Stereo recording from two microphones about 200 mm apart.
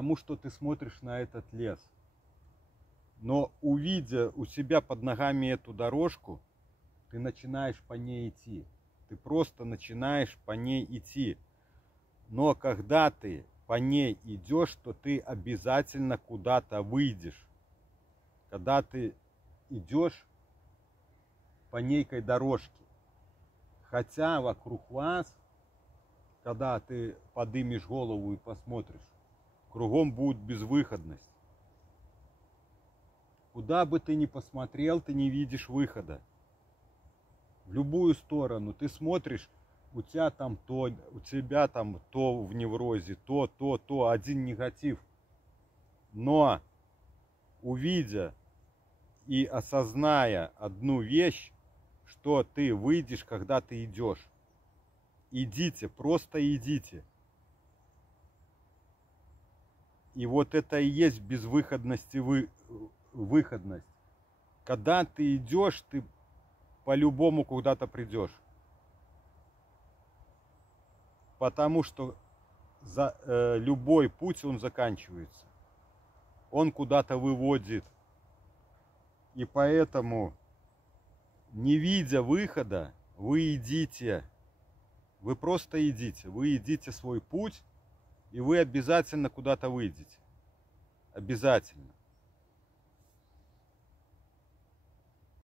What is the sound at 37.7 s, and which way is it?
Speech, 5° right (ahead or behind).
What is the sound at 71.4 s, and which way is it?
Speech, 5° right (ahead or behind).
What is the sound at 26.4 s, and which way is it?
Speech, 5° right (ahead or behind).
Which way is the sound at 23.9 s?
5° right (ahead or behind).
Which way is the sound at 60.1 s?
5° right (ahead or behind).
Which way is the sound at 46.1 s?
5° right (ahead or behind).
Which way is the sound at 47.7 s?
10° right (ahead or behind).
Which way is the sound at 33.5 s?
5° right (ahead or behind).